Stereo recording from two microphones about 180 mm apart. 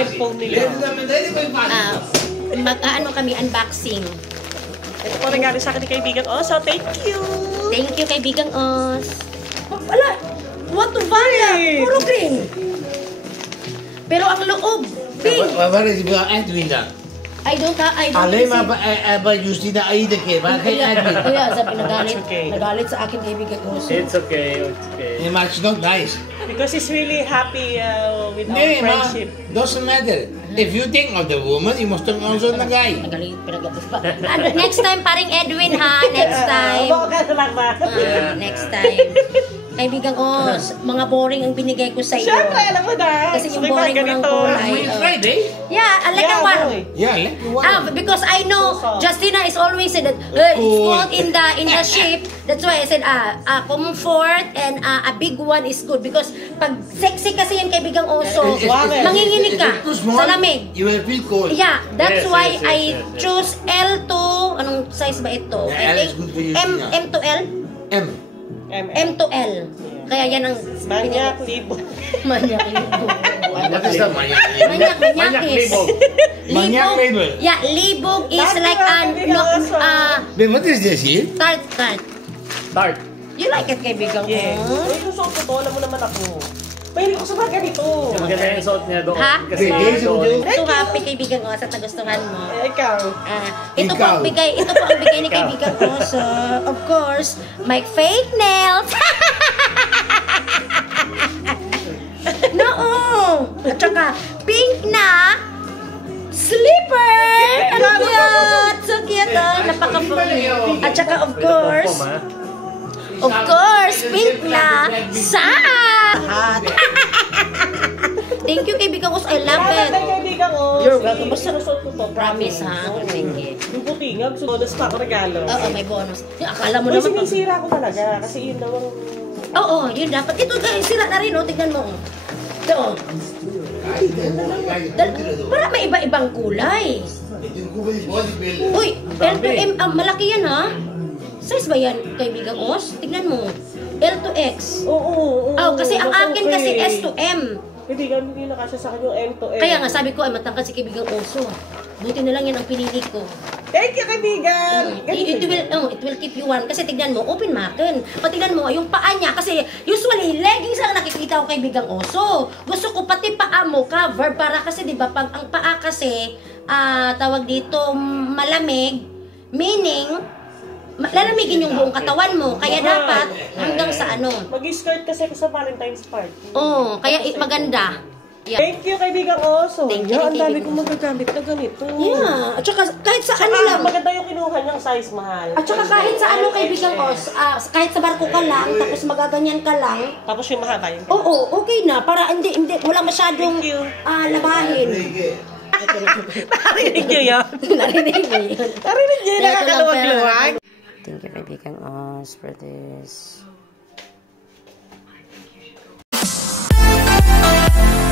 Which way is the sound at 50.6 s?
30° right (ahead or behind).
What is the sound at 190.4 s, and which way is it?
Speech, 5° right (ahead or behind).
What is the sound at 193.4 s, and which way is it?
A woman's voice, 15° right (ahead or behind).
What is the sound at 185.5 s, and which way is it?
A woman's voice, 20° right (ahead or behind).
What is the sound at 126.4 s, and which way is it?
A woman's voice, 5° right (ahead or behind).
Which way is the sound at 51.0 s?
10° right (ahead or behind).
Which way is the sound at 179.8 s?
30° right (ahead or behind).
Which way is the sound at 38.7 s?
5° right (ahead or behind).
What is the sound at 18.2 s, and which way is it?
Speech, 25° right (ahead or behind).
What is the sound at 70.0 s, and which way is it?
A child's voice, 10° right (ahead or behind).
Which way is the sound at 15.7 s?
25° right (ahead or behind).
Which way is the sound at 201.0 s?
10° left (ahead or behind).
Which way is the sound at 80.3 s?
75° right (ahead or behind).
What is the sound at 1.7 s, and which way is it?
Speech, 10° right (ahead or behind).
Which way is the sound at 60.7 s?
30° right (ahead or behind).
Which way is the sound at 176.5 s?
5° right (ahead or behind).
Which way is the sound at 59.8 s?
25° right (ahead or behind).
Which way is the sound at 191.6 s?
30° right (ahead or behind).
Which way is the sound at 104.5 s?
5° right (ahead or behind).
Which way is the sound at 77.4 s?
5° right (ahead or behind).